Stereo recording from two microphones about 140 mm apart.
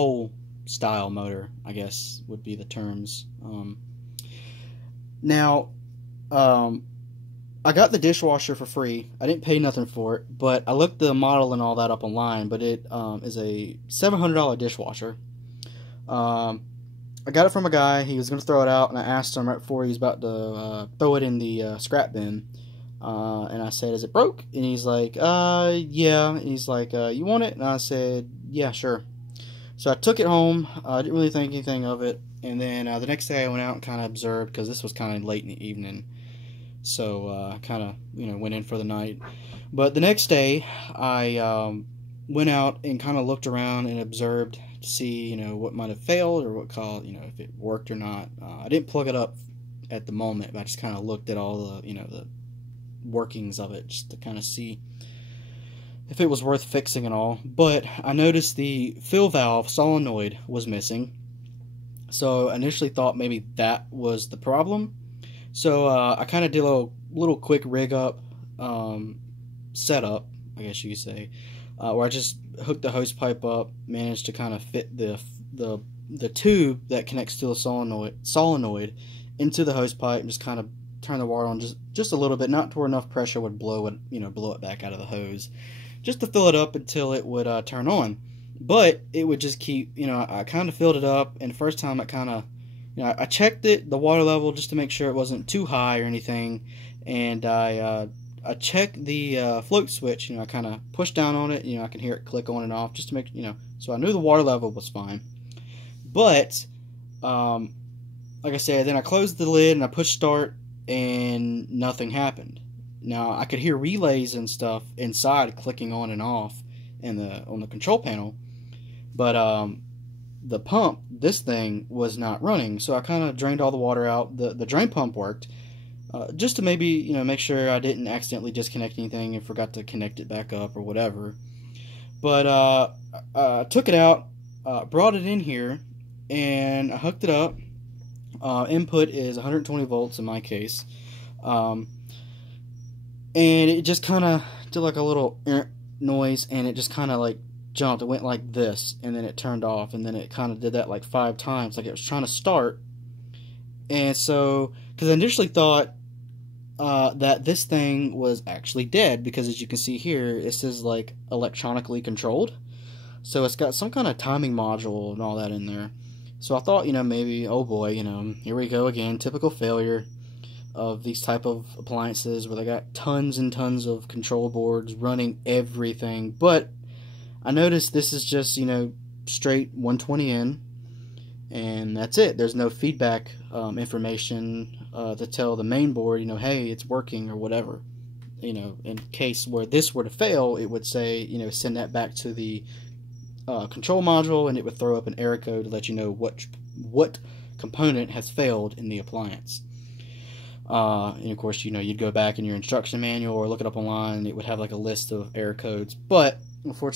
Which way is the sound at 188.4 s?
55° left (ahead or behind).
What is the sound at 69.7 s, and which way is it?
Speech, 40° left (ahead or behind).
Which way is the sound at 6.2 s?
75° left (ahead or behind).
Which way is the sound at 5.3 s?
90° left.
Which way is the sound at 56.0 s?
40° left (ahead or behind).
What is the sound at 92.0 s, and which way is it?
Speech, 50° left (ahead or behind).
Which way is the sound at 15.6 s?
30° left (ahead or behind).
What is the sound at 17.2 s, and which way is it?
Speech, 30° left (ahead or behind).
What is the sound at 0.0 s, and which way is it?
Speech, 45° left (ahead or behind).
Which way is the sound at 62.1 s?
40° left (ahead or behind).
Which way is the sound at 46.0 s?
50° left (ahead or behind).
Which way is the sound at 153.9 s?
40° left (ahead or behind).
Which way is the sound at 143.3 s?
55° left (ahead or behind).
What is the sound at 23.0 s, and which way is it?
Speech, 40° left (ahead or behind).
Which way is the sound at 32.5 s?
60° left (ahead or behind).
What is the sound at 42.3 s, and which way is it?
Speech, 55° left (ahead or behind).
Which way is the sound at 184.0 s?
30° left (ahead or behind).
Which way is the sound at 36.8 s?
50° left (ahead or behind).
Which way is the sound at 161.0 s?
40° left (ahead or behind).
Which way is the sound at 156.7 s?
60° left (ahead or behind).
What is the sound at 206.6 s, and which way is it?
Speech, 25° left (ahead or behind).